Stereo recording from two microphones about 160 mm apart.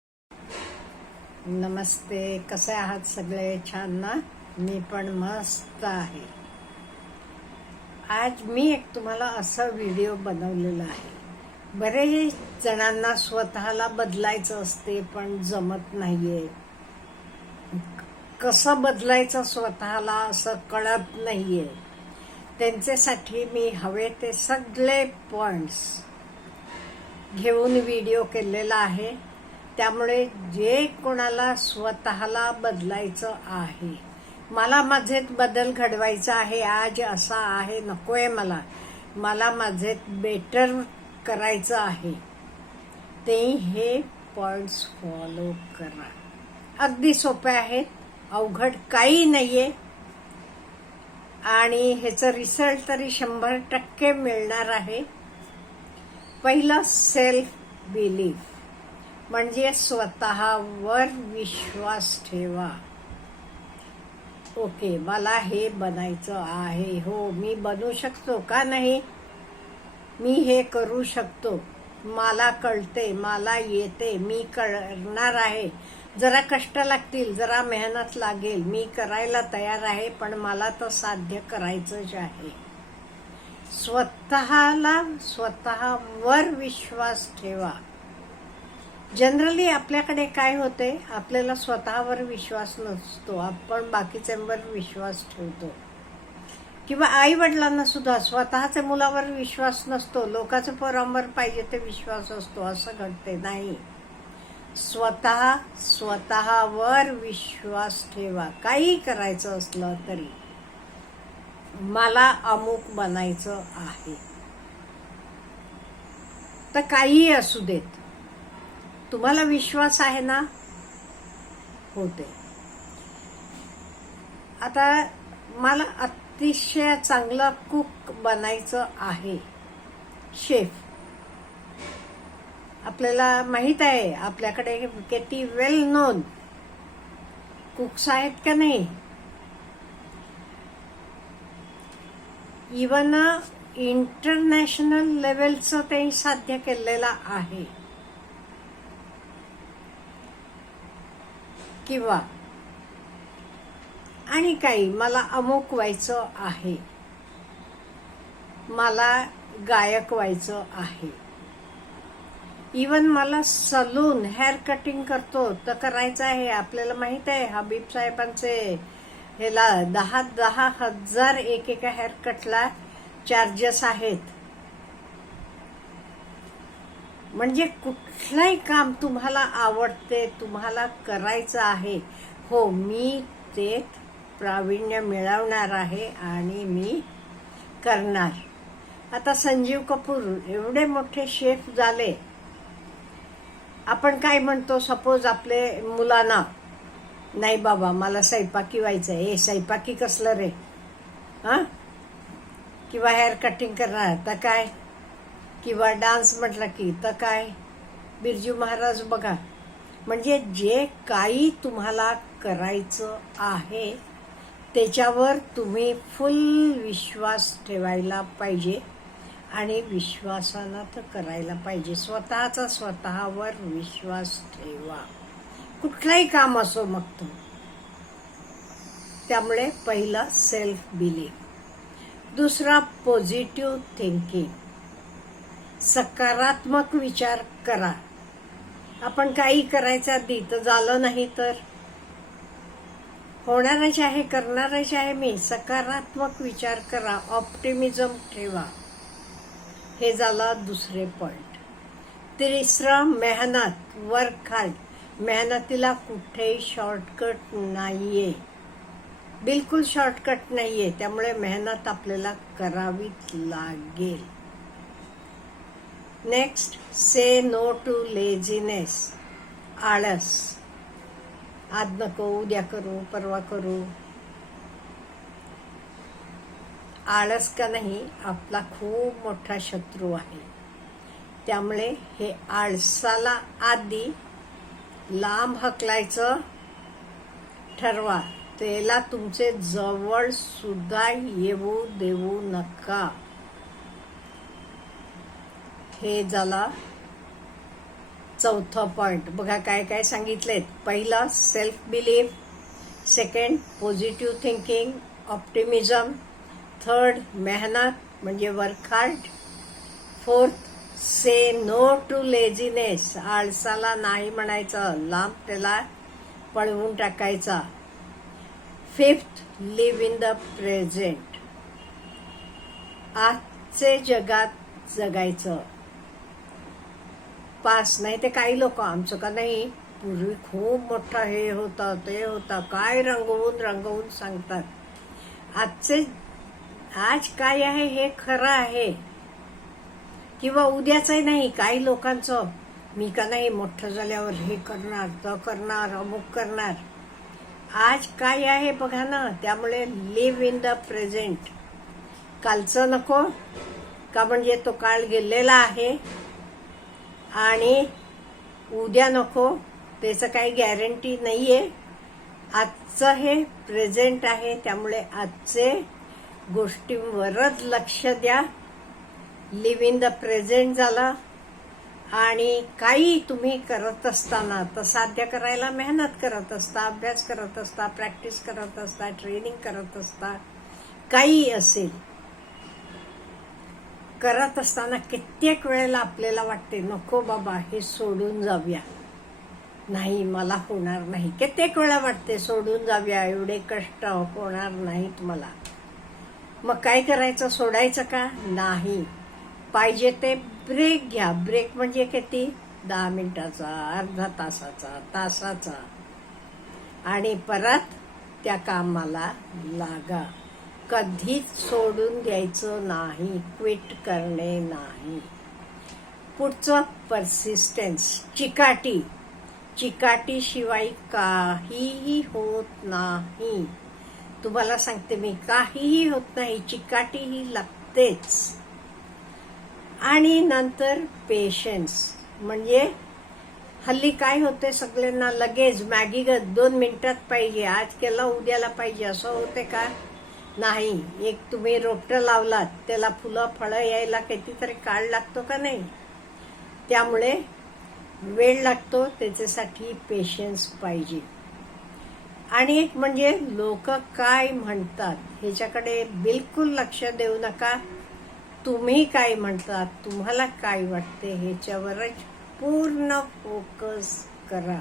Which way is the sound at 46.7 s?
10° left (ahead or behind).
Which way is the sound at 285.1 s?
10° left (ahead or behind).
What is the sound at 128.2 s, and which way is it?
A woman's voice, 10° left (ahead or behind).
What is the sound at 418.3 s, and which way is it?
A woman's voice, 10° left (ahead or behind).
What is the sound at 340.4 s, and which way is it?
A woman's voice, 10° left (ahead or behind).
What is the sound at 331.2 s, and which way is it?
A woman's voice, 10° left (ahead or behind).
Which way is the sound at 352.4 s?
10° left (ahead or behind).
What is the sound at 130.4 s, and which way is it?
A woman's voice, 10° left (ahead or behind).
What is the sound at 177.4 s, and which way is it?
A woman's voice, 10° left (ahead or behind).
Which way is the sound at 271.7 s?
10° left (ahead or behind).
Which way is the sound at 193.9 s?
10° left (ahead or behind).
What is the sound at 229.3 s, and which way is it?
Speech, 10° left (ahead or behind).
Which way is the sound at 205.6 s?
10° left (ahead or behind).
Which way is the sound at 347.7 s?
10° left (ahead or behind).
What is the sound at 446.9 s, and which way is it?
A woman's voice, 10° left (ahead or behind).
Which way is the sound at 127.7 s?
15° right (ahead or behind).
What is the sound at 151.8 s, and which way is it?
Speech, 10° left (ahead or behind).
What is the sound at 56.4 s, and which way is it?
A woman's voice, 10° left (ahead or behind).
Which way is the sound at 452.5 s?
10° left (ahead or behind).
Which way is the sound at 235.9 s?
10° left (ahead or behind).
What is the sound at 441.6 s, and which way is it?
A woman's voice, 10° left (ahead or behind).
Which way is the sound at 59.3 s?
10° left (ahead or behind).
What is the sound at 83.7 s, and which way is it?
A woman's voice, 10° left (ahead or behind).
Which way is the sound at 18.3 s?
10° left (ahead or behind).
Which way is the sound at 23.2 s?
5° left (ahead or behind).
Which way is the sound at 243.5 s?
10° left (ahead or behind).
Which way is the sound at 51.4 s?
10° left (ahead or behind).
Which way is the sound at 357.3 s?
10° left (ahead or behind).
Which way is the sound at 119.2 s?
10° left (ahead or behind).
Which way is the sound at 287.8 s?
10° left (ahead or behind).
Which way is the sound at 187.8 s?
10° left (ahead or behind).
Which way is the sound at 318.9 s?
10° left (ahead or behind).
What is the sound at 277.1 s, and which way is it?
A woman's voice, 10° left (ahead or behind).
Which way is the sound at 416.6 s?
10° left (ahead or behind).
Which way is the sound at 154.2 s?
10° left (ahead or behind).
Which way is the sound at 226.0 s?
10° left (ahead or behind).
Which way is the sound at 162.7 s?
10° left (ahead or behind).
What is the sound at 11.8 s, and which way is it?
Speech, 10° left (ahead or behind).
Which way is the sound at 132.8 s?
10° left (ahead or behind).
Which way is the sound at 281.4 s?
5° left (ahead or behind).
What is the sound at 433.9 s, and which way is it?
A woman's voice, 10° left (ahead or behind).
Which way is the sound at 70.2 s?
10° left (ahead or behind).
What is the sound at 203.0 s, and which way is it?
A woman's voice, 10° left (ahead or behind).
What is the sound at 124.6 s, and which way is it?
A woman's voice, 10° left (ahead or behind).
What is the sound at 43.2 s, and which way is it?
A woman's voice, 10° left (ahead or behind).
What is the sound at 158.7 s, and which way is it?
Speech, 10° left (ahead or behind).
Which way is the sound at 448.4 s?
10° left (ahead or behind).